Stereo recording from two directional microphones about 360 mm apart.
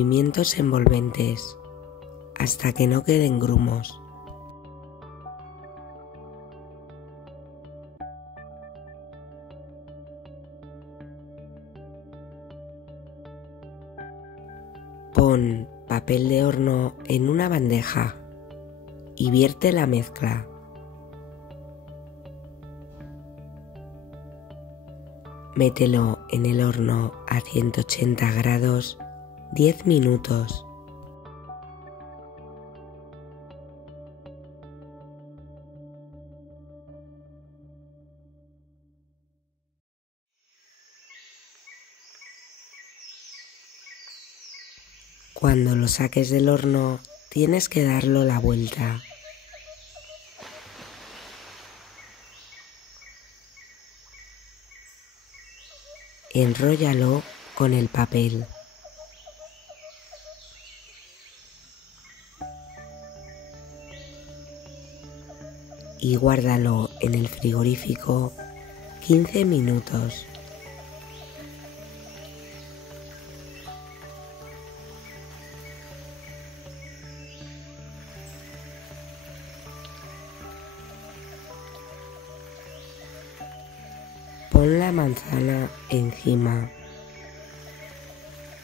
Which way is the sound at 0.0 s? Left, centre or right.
Left.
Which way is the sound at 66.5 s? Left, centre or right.
Left.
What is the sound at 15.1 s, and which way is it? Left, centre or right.
Speech, left.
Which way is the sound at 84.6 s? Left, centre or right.
Left.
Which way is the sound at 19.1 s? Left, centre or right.
Left.